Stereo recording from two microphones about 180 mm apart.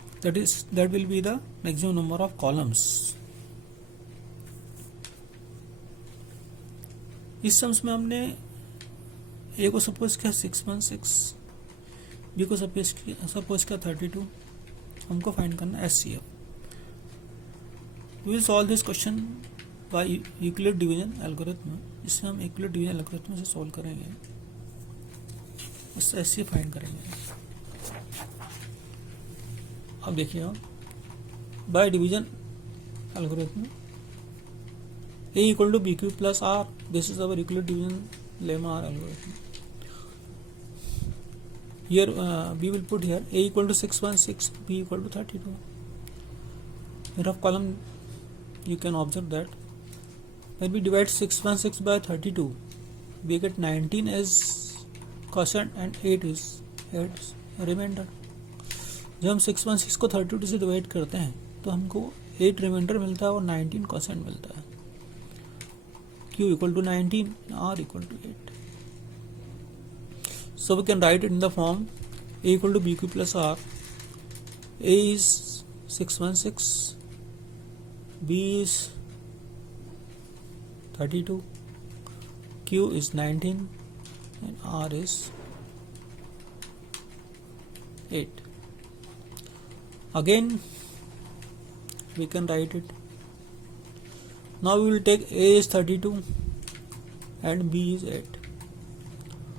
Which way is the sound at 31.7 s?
30° right (ahead or behind).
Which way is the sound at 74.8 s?
30° right (ahead or behind).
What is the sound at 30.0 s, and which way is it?
Speech, 35° right (ahead or behind).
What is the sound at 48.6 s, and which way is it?
Speech, 30° right (ahead or behind).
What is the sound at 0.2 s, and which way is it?
Speech, 50° right (ahead or behind).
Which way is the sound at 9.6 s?
45° right (ahead or behind).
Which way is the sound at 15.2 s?
50° right (ahead or behind).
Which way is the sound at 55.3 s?
30° right (ahead or behind).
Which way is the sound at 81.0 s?
30° right (ahead or behind).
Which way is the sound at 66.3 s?
35° right (ahead or behind).